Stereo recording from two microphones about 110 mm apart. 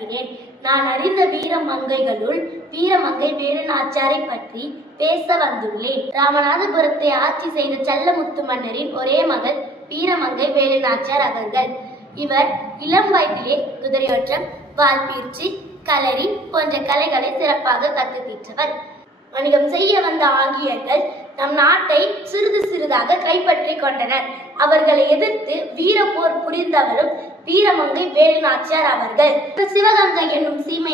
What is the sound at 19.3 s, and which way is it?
A woman's voice, 30° right (ahead or behind).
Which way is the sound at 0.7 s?
30° right (ahead or behind).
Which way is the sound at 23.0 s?
25° right (ahead or behind).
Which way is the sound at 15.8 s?
35° right (ahead or behind).